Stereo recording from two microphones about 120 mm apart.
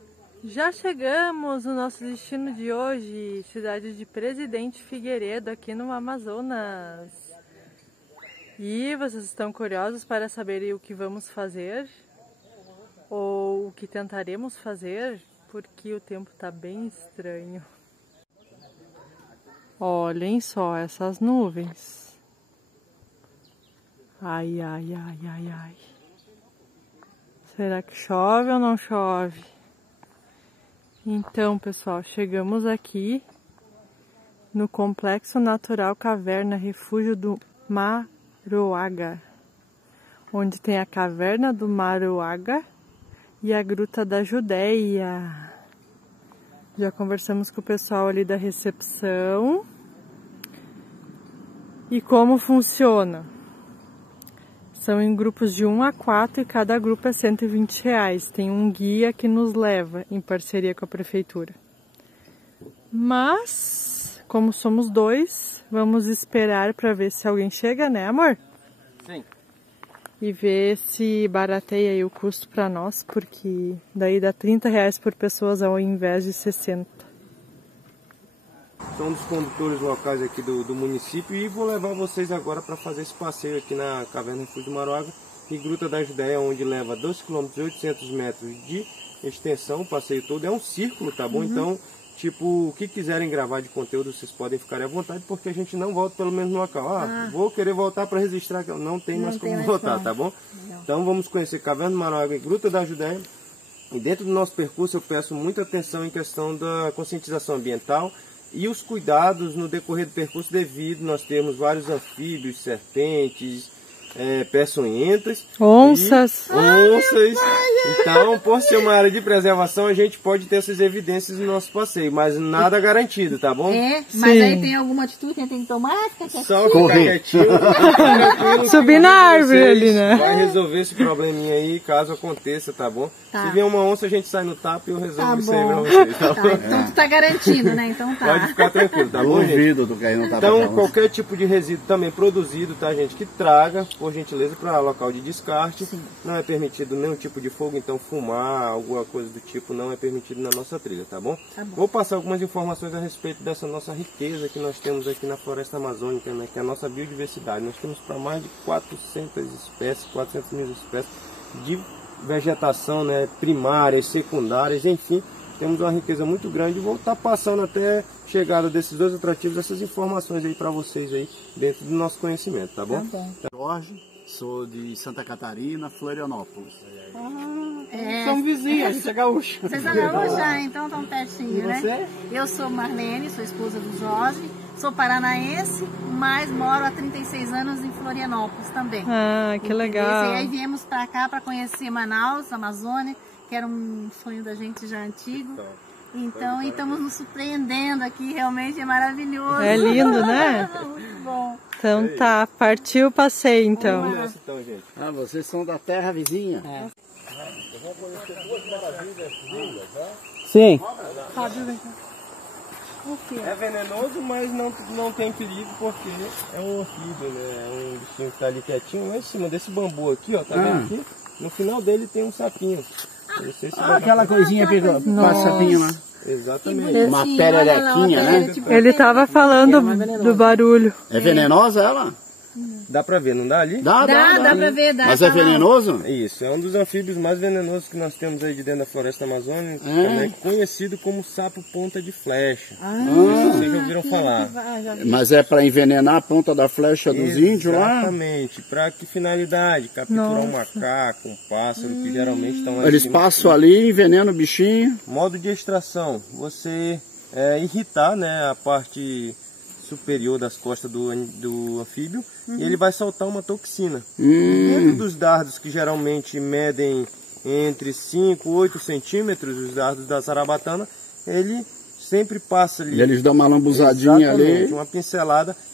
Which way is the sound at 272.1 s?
40° left (ahead or behind).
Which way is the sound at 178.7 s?
Centre (ahead or behind).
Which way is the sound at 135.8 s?
Centre (ahead or behind).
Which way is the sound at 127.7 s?
Centre (ahead or behind).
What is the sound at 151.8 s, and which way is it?
Speech, 25° right (ahead or behind).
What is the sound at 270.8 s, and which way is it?
Cricket, 30° left (ahead or behind).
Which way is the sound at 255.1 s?
40° left (ahead or behind).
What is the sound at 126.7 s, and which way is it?
Speech, 20° left (ahead or behind).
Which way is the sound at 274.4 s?
35° left (ahead or behind).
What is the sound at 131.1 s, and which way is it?
A man's voice, 35° right (ahead or behind).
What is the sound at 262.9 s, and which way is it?
Speech, 55° left (ahead or behind).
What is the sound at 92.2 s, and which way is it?
Speech, 30° right (ahead or behind).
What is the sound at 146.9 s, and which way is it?
Speech, 20° right (ahead or behind).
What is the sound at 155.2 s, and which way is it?
Speech, 30° right (ahead or behind).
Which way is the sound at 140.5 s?
25° right (ahead or behind).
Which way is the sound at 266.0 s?
50° left (ahead or behind).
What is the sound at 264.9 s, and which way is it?
Speech, 35° left (ahead or behind).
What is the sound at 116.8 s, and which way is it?
A man's voice, 25° right (ahead or behind).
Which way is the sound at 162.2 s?
30° right (ahead or behind).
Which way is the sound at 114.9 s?
20° right (ahead or behind).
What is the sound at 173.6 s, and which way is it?
Speech, 30° left (ahead or behind).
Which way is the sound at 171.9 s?
25° right (ahead or behind).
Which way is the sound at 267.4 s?
55° left (ahead or behind).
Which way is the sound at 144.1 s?
30° right (ahead or behind).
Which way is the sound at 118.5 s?
20° right (ahead or behind).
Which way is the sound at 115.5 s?
5° left (ahead or behind).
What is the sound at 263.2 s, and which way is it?
Speech, 35° left (ahead or behind).